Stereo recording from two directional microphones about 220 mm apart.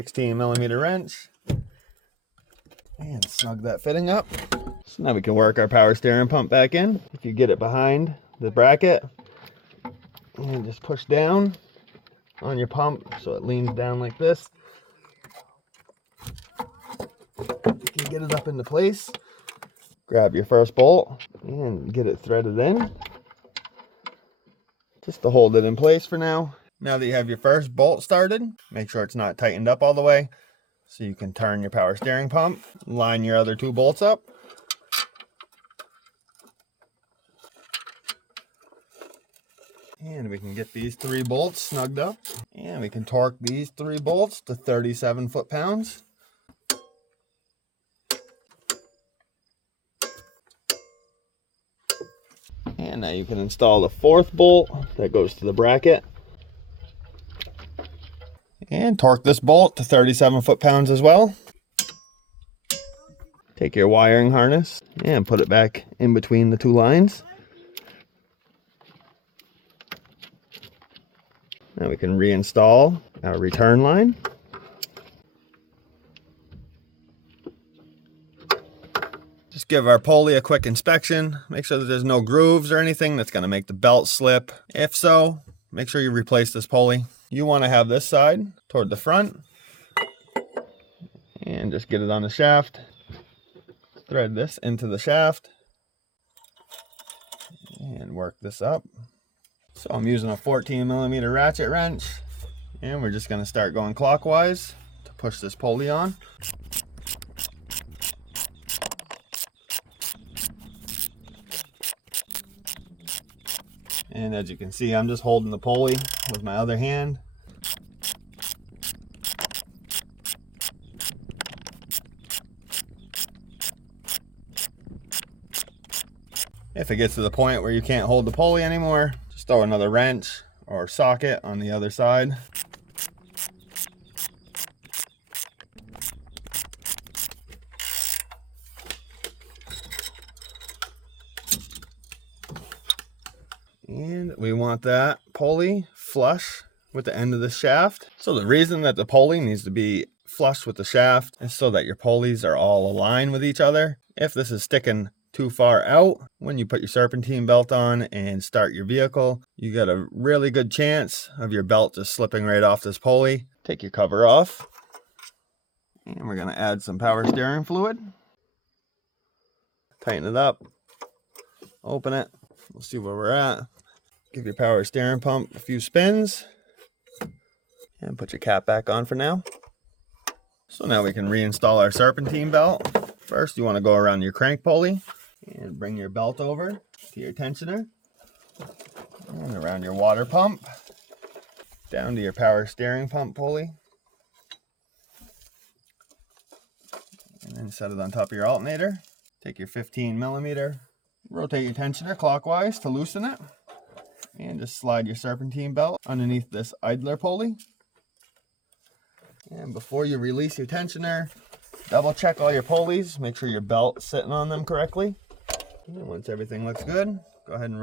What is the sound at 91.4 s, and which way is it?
Speech, 30° right (ahead or behind).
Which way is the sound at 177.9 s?
5° right (ahead or behind).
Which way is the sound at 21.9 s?
35° left (ahead or behind).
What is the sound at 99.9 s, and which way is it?
Speech, 35° right (ahead or behind).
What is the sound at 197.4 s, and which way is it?
Speech, 55° right (ahead or behind).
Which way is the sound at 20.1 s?
35° left (ahead or behind).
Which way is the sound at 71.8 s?
35° left (ahead or behind).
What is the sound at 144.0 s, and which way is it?
Speech, 60° right (ahead or behind).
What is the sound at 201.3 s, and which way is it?
Speech, 30° right (ahead or behind).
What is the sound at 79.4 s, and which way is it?
Speech, 50° right (ahead or behind).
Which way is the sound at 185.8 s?
30° right (ahead or behind).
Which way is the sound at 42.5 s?
40° right (ahead or behind).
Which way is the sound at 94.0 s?
30° right (ahead or behind).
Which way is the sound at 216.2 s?
35° right (ahead or behind).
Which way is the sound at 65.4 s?
45° left (ahead or behind).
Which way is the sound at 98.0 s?
25° right (ahead or behind).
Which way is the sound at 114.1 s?
30° right (ahead or behind).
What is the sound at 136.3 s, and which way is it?
Mechanisms, 60° right (ahead or behind).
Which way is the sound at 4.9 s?
30° left (ahead or behind).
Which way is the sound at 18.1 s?
20° left (ahead or behind).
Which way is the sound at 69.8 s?
10° right (ahead or behind).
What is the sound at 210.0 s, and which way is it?
Speech, 50° right (ahead or behind).